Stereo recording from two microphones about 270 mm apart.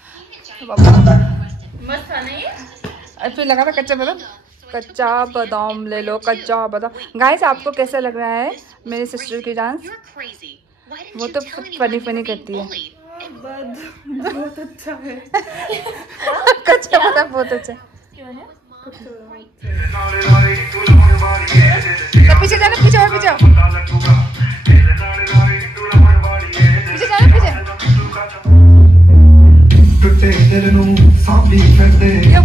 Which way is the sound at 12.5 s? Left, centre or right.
Right.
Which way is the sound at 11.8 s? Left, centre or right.
Centre.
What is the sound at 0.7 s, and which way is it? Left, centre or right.
Speech, centre.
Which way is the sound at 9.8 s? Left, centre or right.
Right.